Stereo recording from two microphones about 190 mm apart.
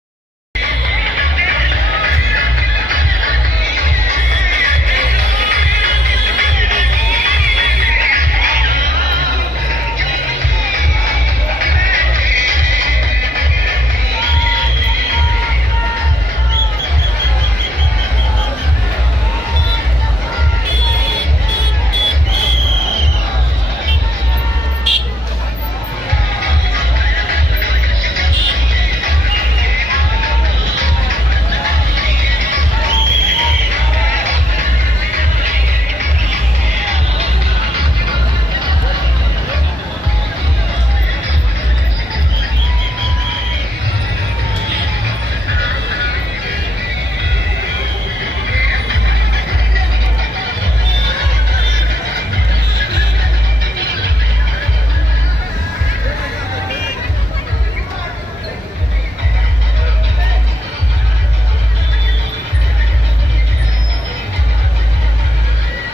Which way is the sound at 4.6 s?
45° right (ahead or behind).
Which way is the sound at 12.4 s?
45° right (ahead or behind).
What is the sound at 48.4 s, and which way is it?
Music, 70° right (ahead or behind).